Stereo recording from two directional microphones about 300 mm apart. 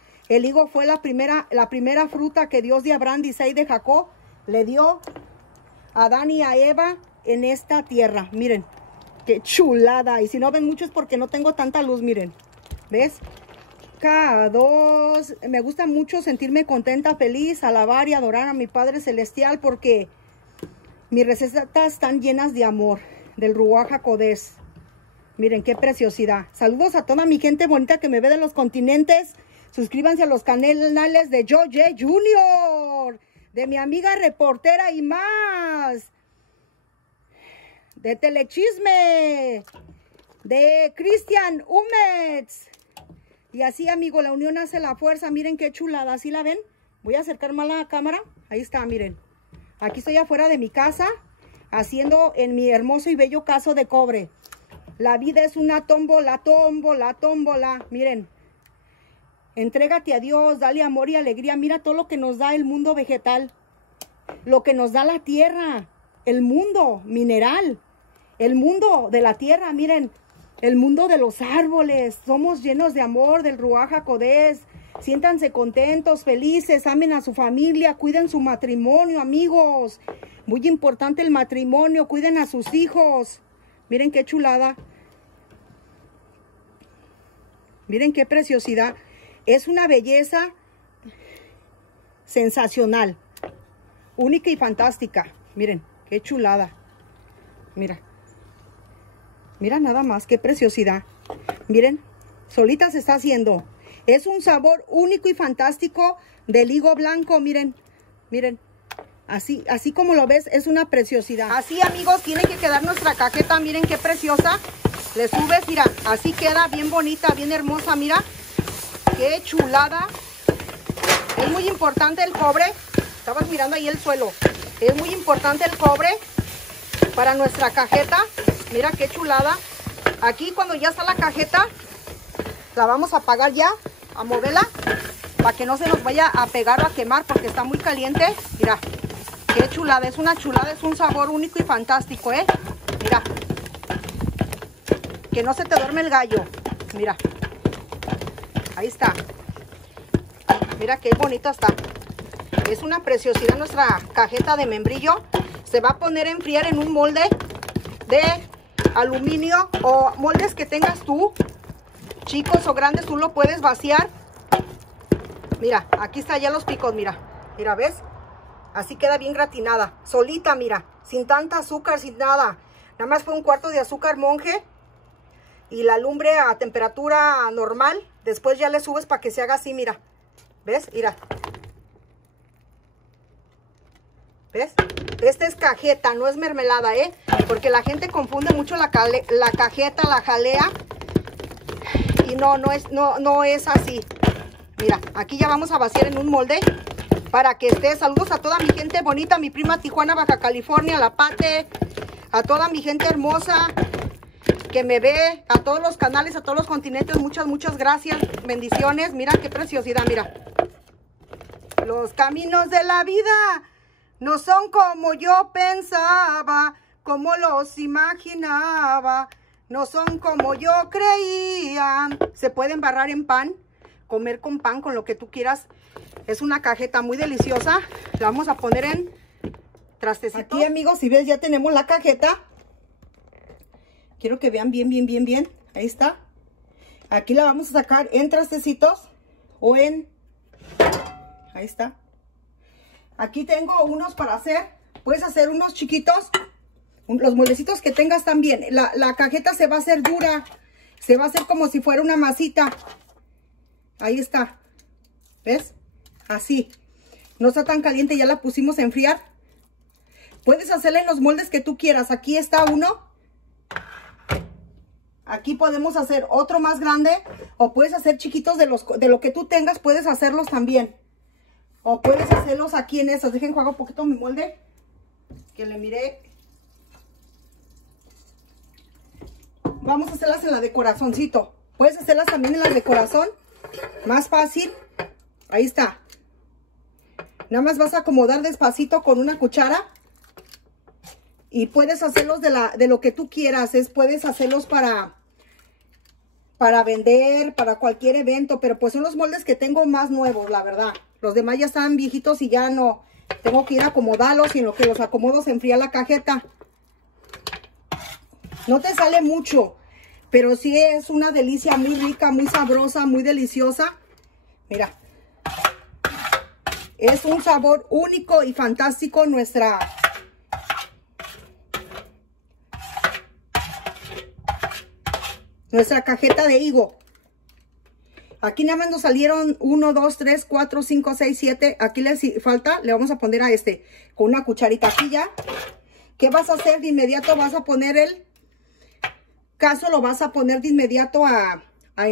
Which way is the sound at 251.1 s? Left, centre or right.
Left.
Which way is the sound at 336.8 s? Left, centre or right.
Left.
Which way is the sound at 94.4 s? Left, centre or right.
Left.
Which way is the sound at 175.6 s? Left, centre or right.
Centre.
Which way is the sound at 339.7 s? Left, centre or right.
Left.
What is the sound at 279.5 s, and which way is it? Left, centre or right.
Speech, left.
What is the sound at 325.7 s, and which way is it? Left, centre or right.
Speech, left.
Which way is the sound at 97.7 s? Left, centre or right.
Left.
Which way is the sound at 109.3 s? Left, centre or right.
Left.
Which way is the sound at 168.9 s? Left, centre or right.
Centre.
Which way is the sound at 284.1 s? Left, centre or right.
Left.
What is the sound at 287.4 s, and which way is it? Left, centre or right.
Speech, left.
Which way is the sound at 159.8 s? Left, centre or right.
Centre.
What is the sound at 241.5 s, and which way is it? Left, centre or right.
Speech, left.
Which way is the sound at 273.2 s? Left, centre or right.
Left.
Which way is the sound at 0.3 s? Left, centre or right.
Left.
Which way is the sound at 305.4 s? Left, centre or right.
Left.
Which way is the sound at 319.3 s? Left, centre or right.
Left.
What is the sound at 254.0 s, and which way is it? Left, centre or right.
Speech, left.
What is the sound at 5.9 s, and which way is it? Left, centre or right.
Speech, left.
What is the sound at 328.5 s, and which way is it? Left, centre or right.
Speech, left.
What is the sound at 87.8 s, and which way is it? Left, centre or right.
A woman's voice, left.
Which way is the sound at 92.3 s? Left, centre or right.
Left.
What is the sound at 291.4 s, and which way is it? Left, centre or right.
Speech, left.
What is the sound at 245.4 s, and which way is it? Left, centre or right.
Speech, left.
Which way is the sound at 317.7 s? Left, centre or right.
Left.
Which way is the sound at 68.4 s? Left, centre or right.
Left.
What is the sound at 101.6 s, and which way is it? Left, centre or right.
A woman's voice, left.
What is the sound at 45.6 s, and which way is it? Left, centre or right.
Speech, left.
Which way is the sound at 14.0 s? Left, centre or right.
Left.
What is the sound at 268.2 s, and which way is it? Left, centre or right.
Speech, left.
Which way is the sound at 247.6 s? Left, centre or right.
Left.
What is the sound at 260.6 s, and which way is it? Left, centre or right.
Speech, left.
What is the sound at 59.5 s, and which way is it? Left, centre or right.
Speech, left.